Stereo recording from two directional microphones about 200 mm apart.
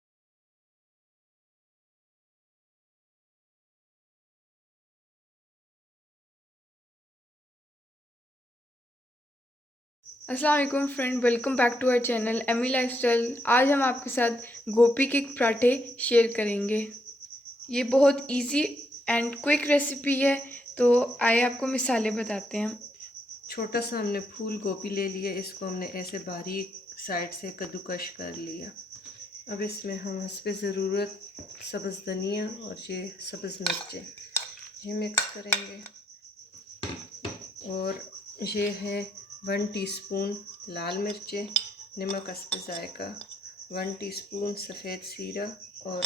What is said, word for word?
अस्सलाम वालेकुम friend, welcome back to our channel Amy lifestyle. आज हम आपके साथ गोभी के पराठे शेयर करेंगे। ये बहुत इजी एंड क्विक रेसिपी है, तो आइए आपको मिसालें बताते हैं। छोटा सा हमने फूल गोभी ले लिया, इसको हमने ऐसे बारीक साइड से कद्दूकश कर लिया। अब इसमें हम हस्बे ज़रूरत सब्ज़ धनिया और ये सब्ज़ मिर्चें ये मिक्स करेंगे, और ये है वन टीस्पून लाल मिर्चें, नमक हस्बे जायका, वन टीस्पून सफ़ेद सीरा और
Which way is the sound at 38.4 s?
55° left (ahead or behind).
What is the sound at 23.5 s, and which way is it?
Speech, 50° left (ahead or behind).